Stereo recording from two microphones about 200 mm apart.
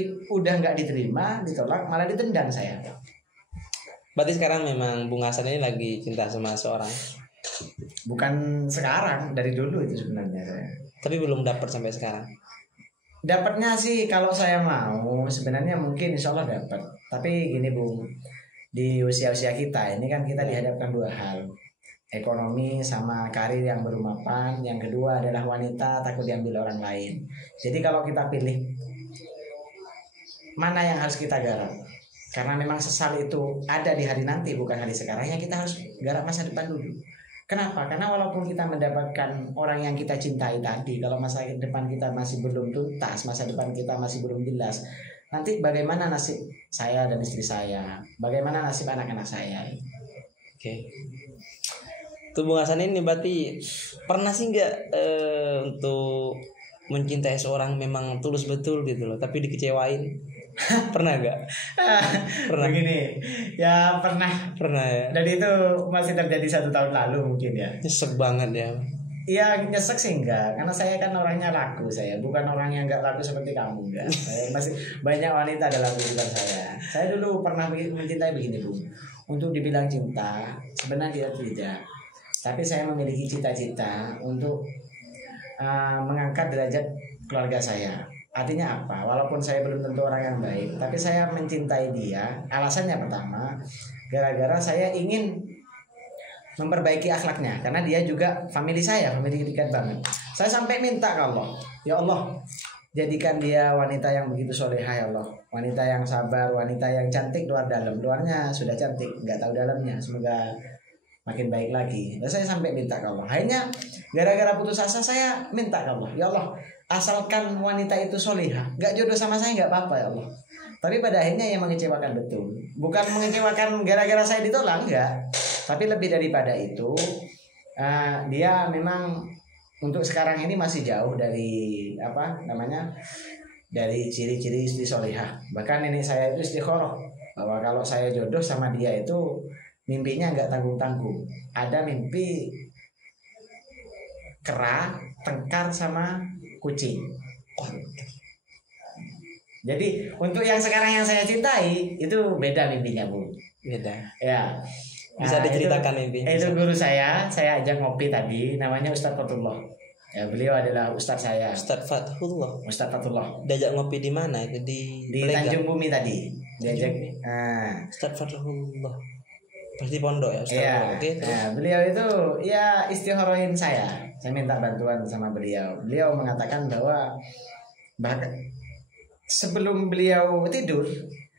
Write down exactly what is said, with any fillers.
Udah nggak diterima, ditolak, malah ditendang saya. Berarti sekarang memang Bung Hasan ini lagi cinta sama seorang? Bukan sekarang, dari dulu itu sebenarnya saya. Tapi belum dapat sampai sekarang? Dapatnya sih kalau saya mau sebenarnya mungkin insya Allah dapat. Tapi gini Bung, di usia-usia kita ini kan kita dihadapkan dua hal, ekonomi sama karir yang belum mapan. Yang kedua adalah wanita takut diambil orang lain. Jadi kalau kita pilih mana yang harus kita garap, karena memang sesal itu ada di hari nanti bukan hari sekarang, ya kita harus garap masa depan dulu. Kenapa? Karena walaupun kita mendapatkan orang yang kita cintai tadi, kalau masa depan kita masih belum tuntas, masa depan kita masih belum jelas, nanti bagaimana nasib saya dan istri saya, bagaimana nasib anak-anak saya. Oke. Tuh Bung Hasan ini berarti pernah sih nggak uh, untuk mencintai seorang memang tulus betul gitu loh, tapi dikecewain? Pernah gak? Pernah. Begini, ya pernah. Pernah ya. Dan itu masih terjadi satu tahun lalu mungkin ya. Nyesek banget ya. Iya nyesek sih enggak, karena saya kan orangnya laku, saya bukan orang yang enggak laku seperti kamu enggak. Saya masih banyak wanita dalam kehidupan saya. Saya dulu pernah mencintai begini Bu. Untuk dibilang cinta, sebenarnya tidak. Tapi saya memiliki cita-cita untuk uh, mengangkat derajat keluarga saya. Artinya apa? Walaupun saya belum tentu orang yang baik, tapi saya mencintai dia. Alasannya pertama, gara-gara saya ingin memperbaiki akhlaknya, karena dia juga family saya, family dekat banget. Saya sampai minta ke Allah, ya Allah, jadikan dia wanita yang begitu solehah ya Allah, wanita yang sabar, wanita yang cantik luar dalam. Luarnya sudah cantik, nggak tahu dalamnya. Semoga makin baik lagi. Dan saya sampai minta ke Allah. Akhirnya gara-gara putus asa saya minta ke Allah, ya Allah, asalkan wanita itu solehah, nggak jodoh sama saya nggak apa-apa ya Allah. Tapi pada akhirnya yang mengecewakan betul. Bukan mengecewakan gara-gara saya ditolak, enggak. Tapi lebih daripada itu, uh, dia memang untuk sekarang ini masih jauh dari apa namanya, dari ciri-ciri istri solehah. Bahkan nenek saya itu istikharah bahwa kalau saya jodoh sama dia itu mimpinya nggak tanggung-tanggung. Ada mimpi kera, tengkar sama kucing. Jadi untuk yang sekarang yang saya cintai itu beda mimpinya Bu. Beda. Ya. Bisa nah, diceritakan mimpi. Itu, itu guru saya, saya ajak ngopi tadi, namanya Ustadz Fatullah. Ya beliau adalah Ustadz saya. Ustadz Fatullah. Ustadz Fatullah. Diajak ngopi di mana? Di di Tanjung Bumi tadi. Diajak. Nah. Ustadz Fatullah. Pasti pondok ya Ustadz. Iya. Oke. Nah, beliau itu ya istikharohin saya. Saya minta bantuan sama beliau. Beliau mengatakan bahwa bahkan sebelum beliau tidur,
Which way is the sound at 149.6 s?
55° right (ahead or behind).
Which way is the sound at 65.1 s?
50° right (ahead or behind).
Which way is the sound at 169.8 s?
35° left (ahead or behind).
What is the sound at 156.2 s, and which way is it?
A man's voice, 50° right (ahead or behind).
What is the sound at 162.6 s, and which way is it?
Speech, 55° right (ahead or behind).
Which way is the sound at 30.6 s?
55° right (ahead or behind).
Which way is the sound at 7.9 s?
50° right (ahead or behind).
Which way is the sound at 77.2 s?
50° right (ahead or behind).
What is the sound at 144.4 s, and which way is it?
A man's voice, 50° right (ahead or behind).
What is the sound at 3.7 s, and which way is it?
Speech, 35° left (ahead or behind).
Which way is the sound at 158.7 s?
50° right (ahead or behind).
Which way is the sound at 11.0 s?
35° left (ahead or behind).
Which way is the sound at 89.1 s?
55° right (ahead or behind).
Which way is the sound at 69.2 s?
50° right (ahead or behind).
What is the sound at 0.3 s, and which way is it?
Speech, 55° right (ahead or behind).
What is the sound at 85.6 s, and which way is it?
Speech, 55° right (ahead or behind).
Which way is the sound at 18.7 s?
55° right (ahead or behind).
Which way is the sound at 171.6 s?
50° right (ahead or behind).